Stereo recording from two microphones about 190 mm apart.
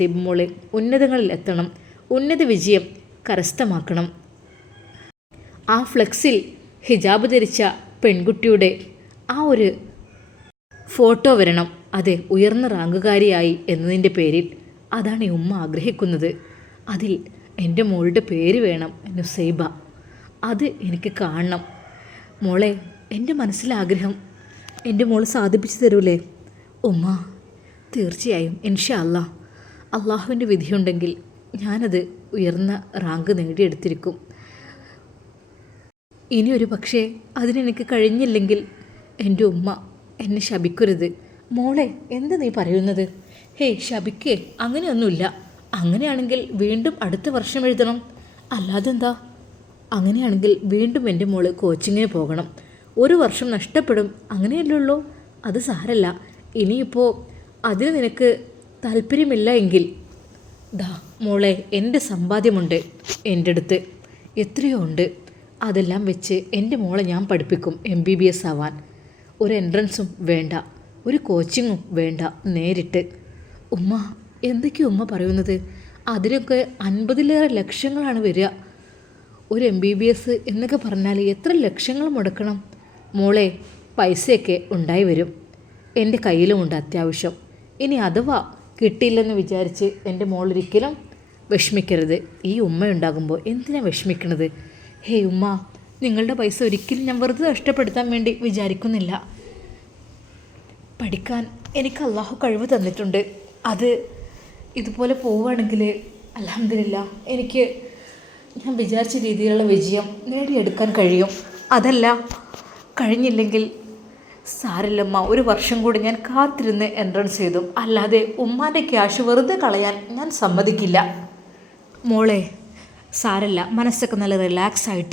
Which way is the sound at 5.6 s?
10° left (ahead or behind).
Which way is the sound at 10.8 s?
10° left (ahead or behind).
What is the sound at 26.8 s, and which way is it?
A woman's voice, centre (ahead or behind).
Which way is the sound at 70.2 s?
45° right (ahead or behind).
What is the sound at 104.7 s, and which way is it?
Speech, 5° right (ahead or behind).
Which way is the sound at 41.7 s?
10° left (ahead or behind).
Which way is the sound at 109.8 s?
20° right (ahead or behind).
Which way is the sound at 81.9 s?
Centre (ahead or behind).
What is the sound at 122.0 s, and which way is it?
A woman's voice, 5° left (ahead or behind).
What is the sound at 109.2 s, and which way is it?
A woman's voice, 30° right (ahead or behind).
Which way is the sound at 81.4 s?
45° right (ahead or behind).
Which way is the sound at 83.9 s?
5° left (ahead or behind).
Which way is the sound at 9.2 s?
10° left (ahead or behind).